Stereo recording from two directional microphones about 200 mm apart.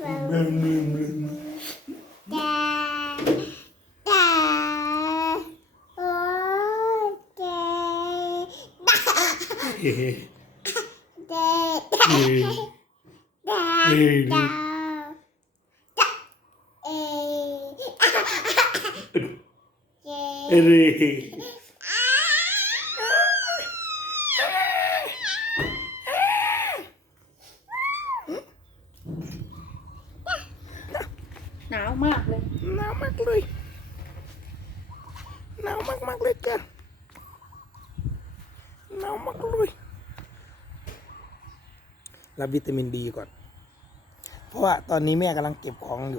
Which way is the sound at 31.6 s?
50° left (ahead or behind).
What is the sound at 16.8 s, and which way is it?
Laughter, 15° left (ahead or behind).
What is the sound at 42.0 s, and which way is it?
Speech, 15° left (ahead or behind).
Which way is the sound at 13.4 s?
10° left (ahead or behind).